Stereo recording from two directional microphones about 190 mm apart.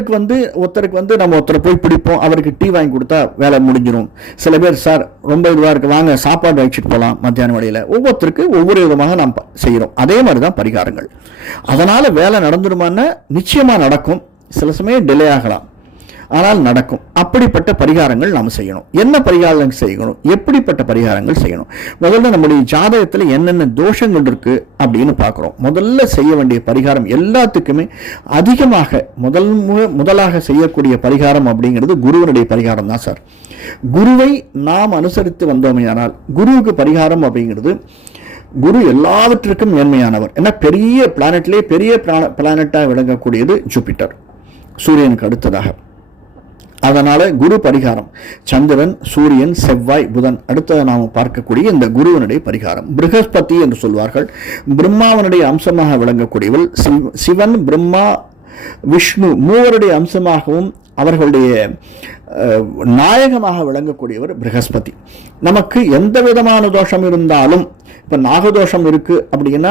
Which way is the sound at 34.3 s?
45° right (ahead or behind).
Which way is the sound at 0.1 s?
45° right (ahead or behind).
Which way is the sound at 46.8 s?
45° right (ahead or behind).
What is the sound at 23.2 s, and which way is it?
A man's voice, 65° right (ahead or behind).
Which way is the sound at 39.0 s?
40° right (ahead or behind).